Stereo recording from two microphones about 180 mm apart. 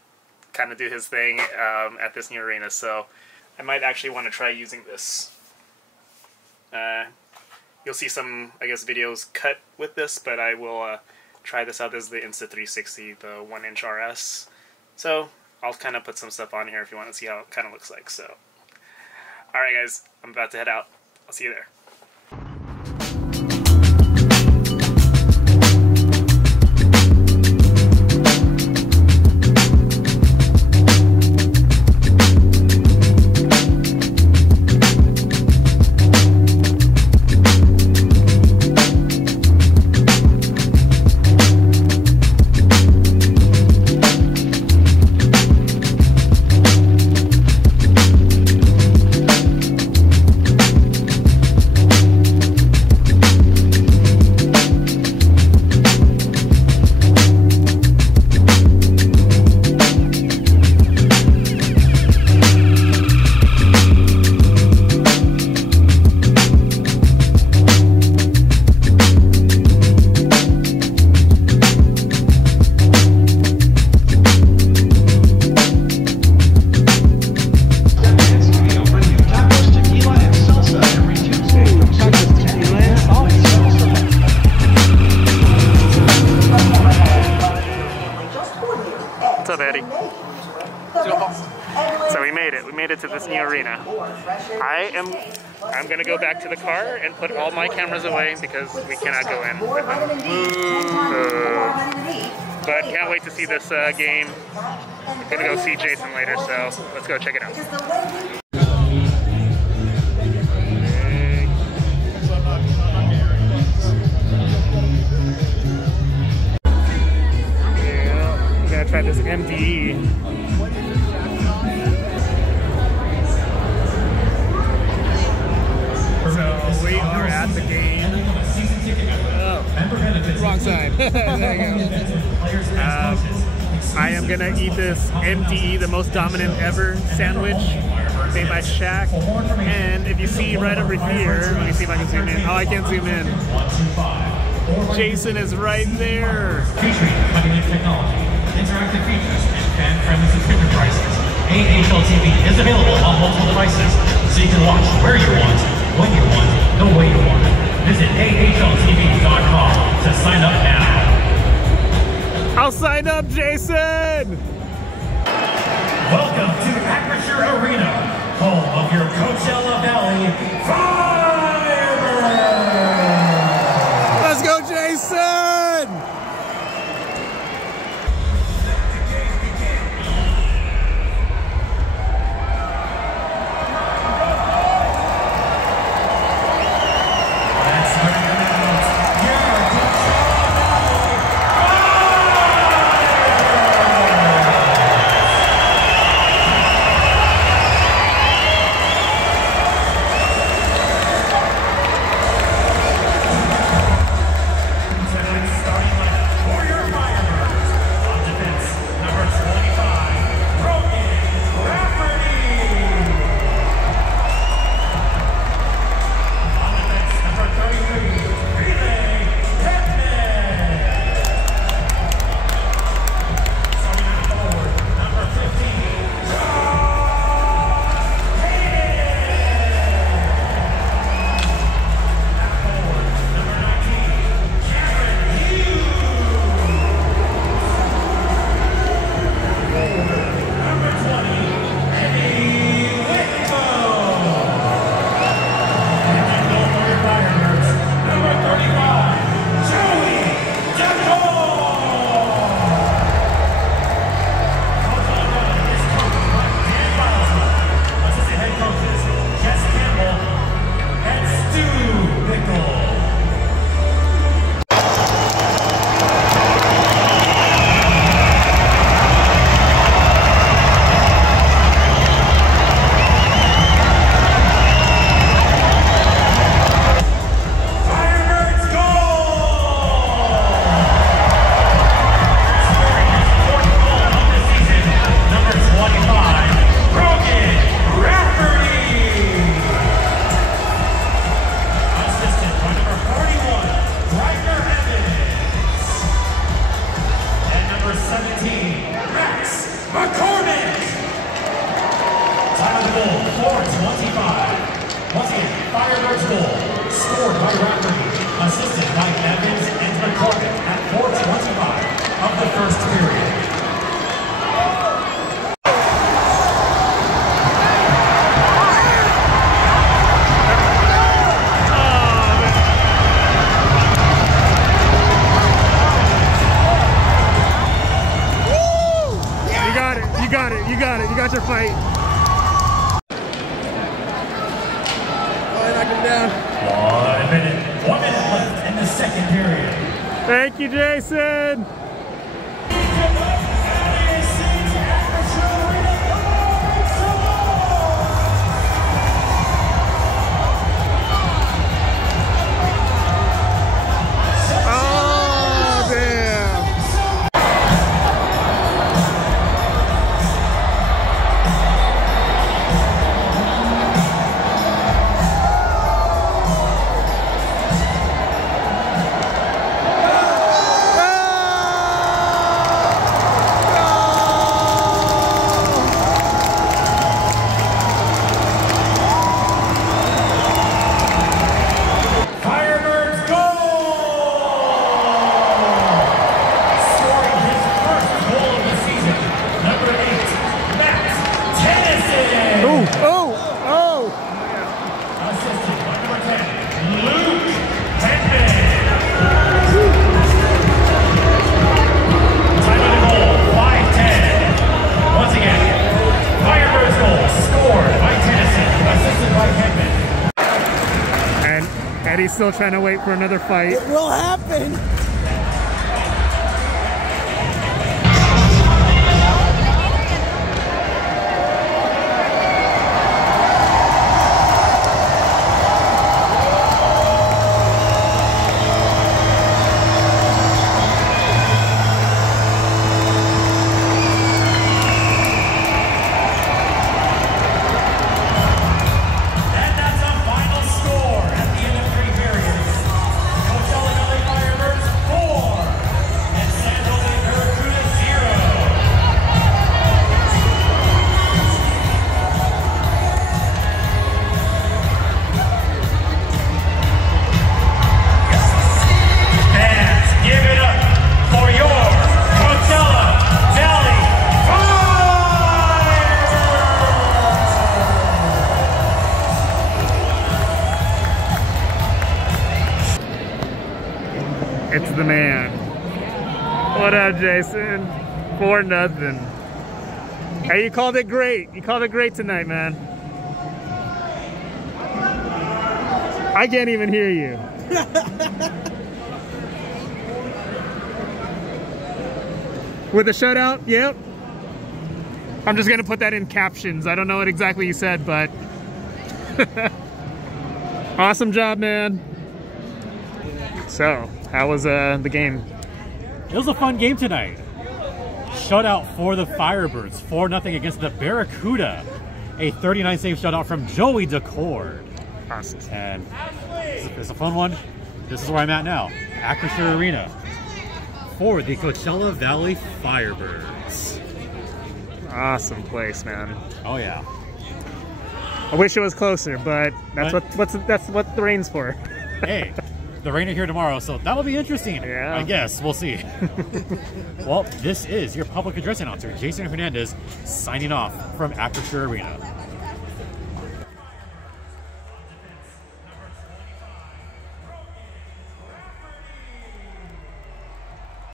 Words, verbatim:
kind of do his thing um, at this new arena. So I might actually want to try using this. Uh, you'll see some, I guess, videos cut with this, but I will uh, try this out. This is the Insta three sixty, the one inch R S. So I'll kind of put some stuff on here if you want to see how it kind of looks like. So, alright guys, I'm about to head out. I'll see you there. So we made it. We made it to this new arena. I am I'm gonna go back to the car and put all my cameras away because we cannot go in with them. Uh, but can't wait to see this uh, game. I'm gonna go see Jason later, so let's go check it out. Yeah, I'm gonna try this M D E. So we are at the game. Oh, wrong side. There you go. Um, I am gonna eat this M D E, the most dominant ever sandwich made by Shaq. And if you see right over here, let me see if I can zoom in. Oh, I can't zoom in. Jason is right there. Featuring cutting-edge technology, interactive features, and fan-friendly subscription prices, A H L T V is available on multiple devices, so you can watch where you want, when you want, the way you want. Visit A H L T V dot com to sign up now. I'll sign up, Jason! Welcome to Acrisure Arena, home of your Coachella Valley Firebirds! Let's go, Jason! Ryder Evans. And number seventeen, Rex McCormick. Time of the goal, four twenty-five. Once again, Firebirds goal, scored by Rafferty, assisted by Evans and McCormick at four twenty-five of the first period. You got it, you got it, you got your fight. Oh, I knocked him down. One minute, one minute left in the second period. Thank you, Jason. Eddie's still trying to wait for another fight. It will happen. It's the man. What up, Jason? Four nothing. Hey, you called it great. You called it great tonight, man. I can't even hear you. With a shutout? Yep. I'm just gonna put that in captions. I don't know what exactly you said, but awesome job, man. So, how was uh, the game? It was a fun game tonight. Shutout for the Firebirds, four nothing against the Barracuda. A thirty-nine save shutout from Joey Decord. Awesome. And it's a fun one. This is where I'm at now. Acrisure Arena for the Coachella Valley Firebirds. Awesome place, man. Oh yeah. I wish it was closer, but that's but, what what's that's what the rain's for. Hey. The rain are here tomorrow, so that'll be interesting. Yeah. I guess. We'll see. Well, this is your public address announcer, Jason Hernandez, signing off from Acrisure Arena.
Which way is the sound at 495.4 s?
15° right (ahead or behind).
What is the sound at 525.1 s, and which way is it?
Speech, 10° right (ahead or behind).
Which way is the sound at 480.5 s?
Centre (ahead or behind).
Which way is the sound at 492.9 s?
20° right (ahead or behind).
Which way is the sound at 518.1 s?
Centre (ahead or behind).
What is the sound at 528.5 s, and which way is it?
Speech, 15° left (ahead or behind).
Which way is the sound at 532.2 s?
Centre (ahead or behind).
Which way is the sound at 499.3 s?
5° right (ahead or behind).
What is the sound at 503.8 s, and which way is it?
Speech, 5° right (ahead or behind).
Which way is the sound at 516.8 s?
15° left (ahead or behind).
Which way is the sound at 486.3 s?
5° right (ahead or behind).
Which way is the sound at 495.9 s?
Centre (ahead or behind).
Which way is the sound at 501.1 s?
Centre (ahead or behind).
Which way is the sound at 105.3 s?
Centre (ahead or behind).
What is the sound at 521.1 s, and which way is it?
Speech, 75° left (ahead or behind).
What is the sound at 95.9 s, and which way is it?
Speech, 5° left (ahead or behind).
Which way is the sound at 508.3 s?
10° left (ahead or behind).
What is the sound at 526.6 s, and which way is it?
Speech, 20° left (ahead or behind).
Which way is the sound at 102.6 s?
Centre (ahead or behind).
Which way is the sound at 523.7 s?
90° left.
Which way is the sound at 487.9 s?
50° right (ahead or behind).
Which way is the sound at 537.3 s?
15° left (ahead or behind).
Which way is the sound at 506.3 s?
10° left (ahead or behind).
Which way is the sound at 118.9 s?
5° right (ahead or behind).